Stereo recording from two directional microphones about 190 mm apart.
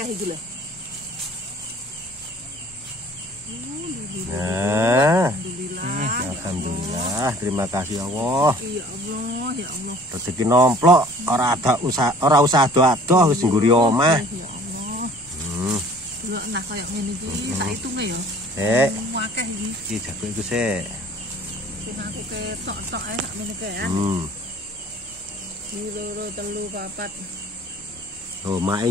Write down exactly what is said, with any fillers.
Gitu lah. Nah, alhamdulillah. Alhamdulillah, terima kasih Allah. Ya Allah, ya Allah. Rezeki nomplok, ora ada usah, ora usah ado-ado wis ngguri omah. Ya Allah. Hmm. Delok nah koyo ngene iki, sak itunge ya. Sik. Akeh iki. Iki jago iku sik. Sing aku ketok-tok ae sak meneh kae. Hmm. Iki loro telu papat. Oh, mak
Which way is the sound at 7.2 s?
15° right (ahead or behind).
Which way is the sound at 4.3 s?
15° right (ahead or behind).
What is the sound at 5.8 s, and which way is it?
Livestock, 45° right (ahead or behind).